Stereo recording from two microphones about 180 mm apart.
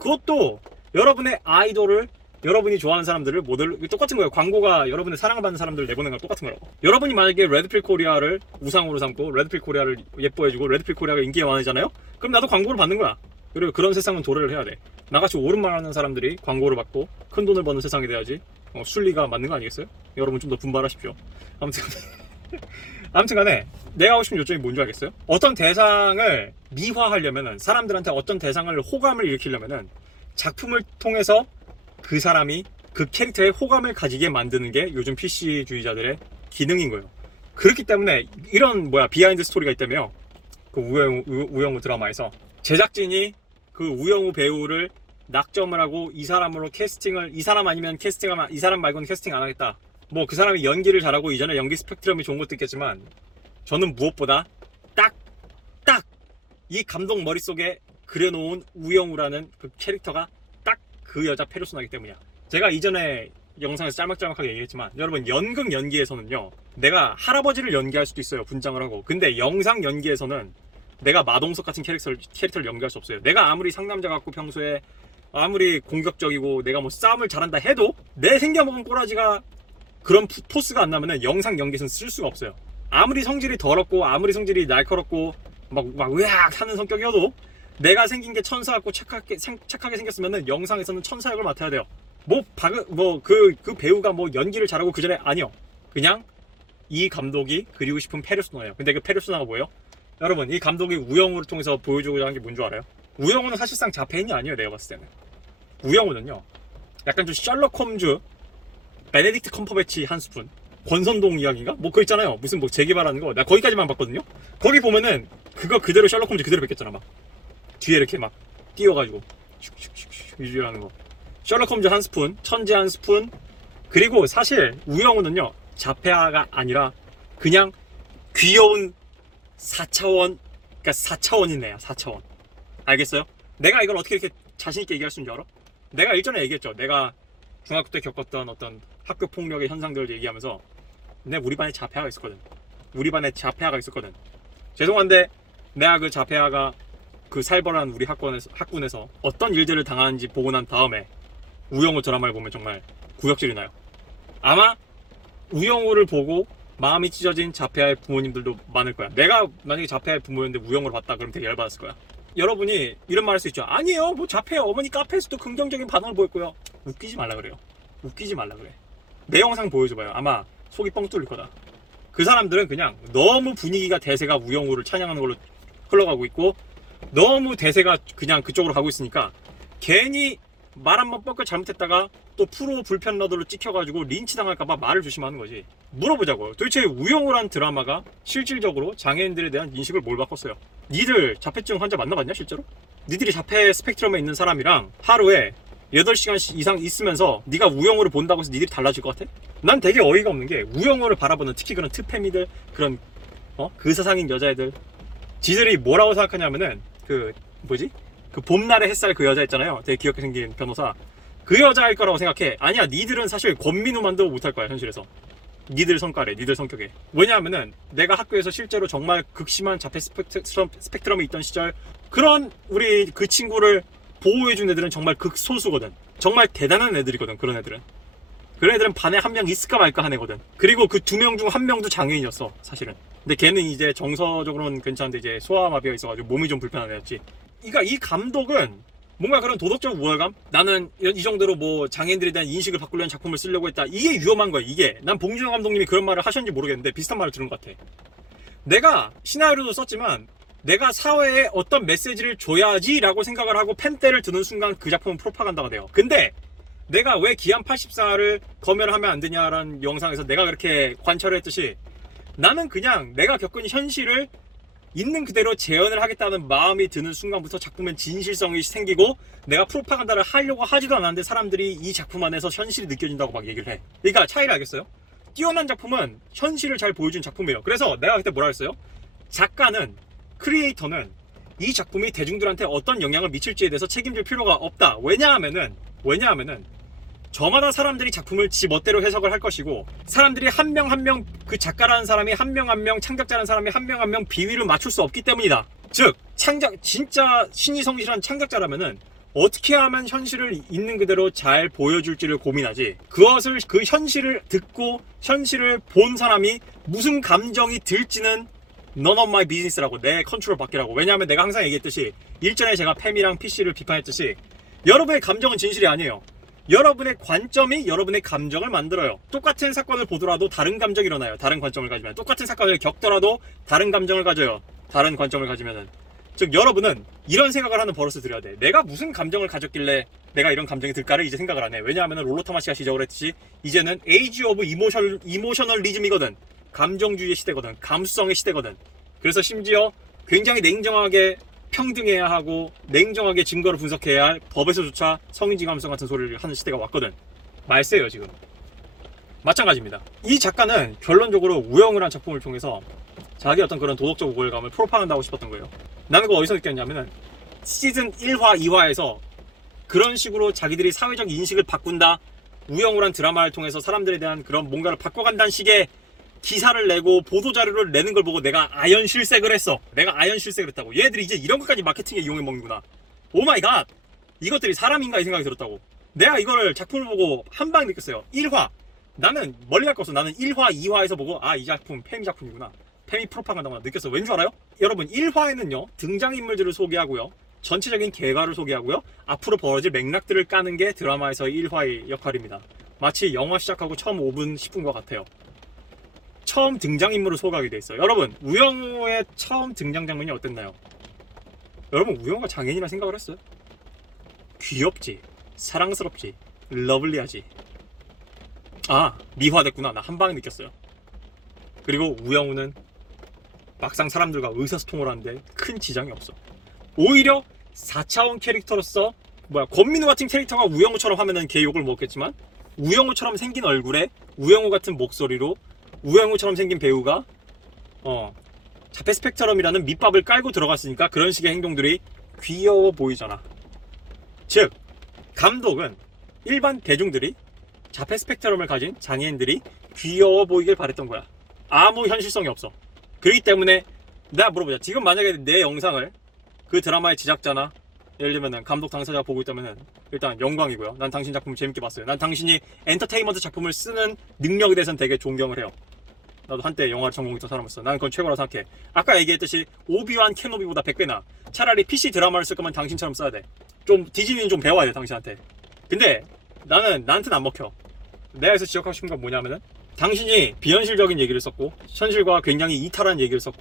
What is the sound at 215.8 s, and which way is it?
Speech, 15° right (ahead or behind).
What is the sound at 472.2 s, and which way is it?
Speech, 15° right (ahead or behind).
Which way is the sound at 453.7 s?
15° right (ahead or behind).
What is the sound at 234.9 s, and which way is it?
Speech, 15° right (ahead or behind).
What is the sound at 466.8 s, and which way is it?
Speech, 15° right (ahead or behind).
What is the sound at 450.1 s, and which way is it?
Speech, 15° right (ahead or behind).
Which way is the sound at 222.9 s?
15° right (ahead or behind).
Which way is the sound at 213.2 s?
15° right (ahead or behind).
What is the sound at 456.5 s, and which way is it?
Speech, 15° right (ahead or behind).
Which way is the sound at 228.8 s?
15° right (ahead or behind).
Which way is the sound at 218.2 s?
15° right (ahead or behind).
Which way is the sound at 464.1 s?
15° right (ahead or behind).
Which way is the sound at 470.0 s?
15° right (ahead or behind).